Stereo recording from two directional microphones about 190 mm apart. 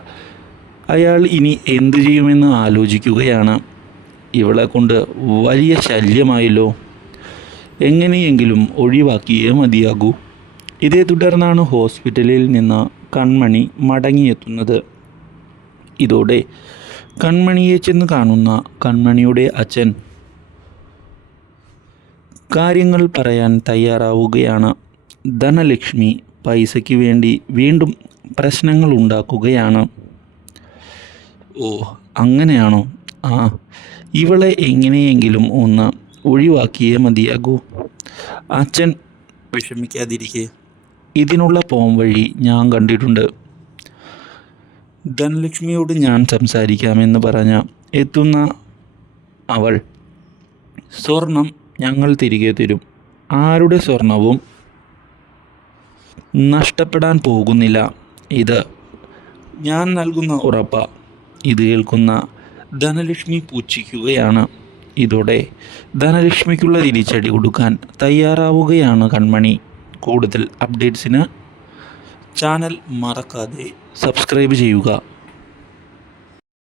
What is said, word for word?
അയാൾ ഇനി എന്തു ചെയ്യുമെന്ന് ആലോചിക്കുകയാണ്. ഇവളെ കൊണ്ട് വലിയ ശല്യമായല്ലോ, എങ്ങനെയെങ്കിലും ഒഴിവാക്കിയേ മതിയാകൂ. ഇതേ തുടർന്നാണ് ഹോസ്പിറ്റലിൽ നിന്ന് കൺമണി മടങ്ങിയെത്തുന്നത്. ഇതോടെ കൺമണിയെ ചെന്ന് കാണുന്ന കൺമണിയുടെ അച്ഛൻ കാര്യങ്ങൾ പറയാൻ തയ്യാറാവുകയാണ്. ധനലക്ഷ്മി പൈസയ്ക്ക് വേണ്ടി വീണ്ടും പ്രശ്നങ്ങൾ ഉണ്ടാക്കുകയാണ്. ഓ അങ്ങനെയാണോ? ആ, ഇവളെ എങ്ങനെയെങ്കിലും ഒന്ന് ഒഴിവാക്കിയേ മതിയാകൂ. അച്ഛൻ വിഷമിക്കാതിരിക്കെ, ഇതിനുള്ള പോം വഴി ഞാൻ കണ്ടിട്ടുണ്ട്. ധനലക്ഷ്മിയോട് ഞാൻ സംസാരിക്കാമെന്ന് പറഞ്ഞ എത്തുന്ന അവൾ, സ്വർണം ഞങ്ങൾ തിരികെ തരും, ആരുടെ സ്വർണവും നഷ്ടപ്പെടാൻ പോകുന്നില്ല, ഇത് ഞാൻ നൽകുന്ന ഉറപ്പാ. ഇത് കേൾക്കുന്ന ധനലക്ഷ്മി പുച്ഛിക്കുകയാണ്. ഇതോടെ ധനലക്ഷ്മിക്കുള്ള തിരിച്ചടി കൊടുക്കാൻ തയ്യാറാവുകയാണ് കൺമണി. കൂടുതൽ അപ്ഡേറ്റ്സിന് ചാനൽ മറക്കാതെ സബ്സ്ക്രൈബ് ചെയ്യുക.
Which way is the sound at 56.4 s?
60° right (ahead or behind).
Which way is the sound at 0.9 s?
60° right (ahead or behind).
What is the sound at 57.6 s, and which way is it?
Speech, 60° right (ahead or behind).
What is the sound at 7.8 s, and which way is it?
A man's voice, 55° right (ahead or behind).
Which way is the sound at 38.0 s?
60° right (ahead or behind).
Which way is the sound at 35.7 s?
60° right (ahead or behind).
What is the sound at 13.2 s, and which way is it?
Speech, 35° right (ahead or behind).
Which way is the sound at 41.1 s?
60° right (ahead or behind).